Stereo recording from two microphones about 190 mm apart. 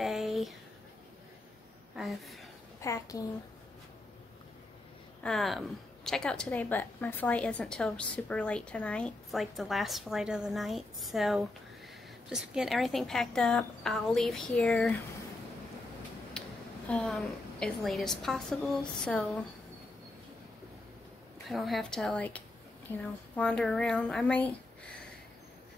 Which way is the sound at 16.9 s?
Centre (ahead or behind).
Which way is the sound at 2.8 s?
15° left (ahead or behind).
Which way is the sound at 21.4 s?
Centre (ahead or behind).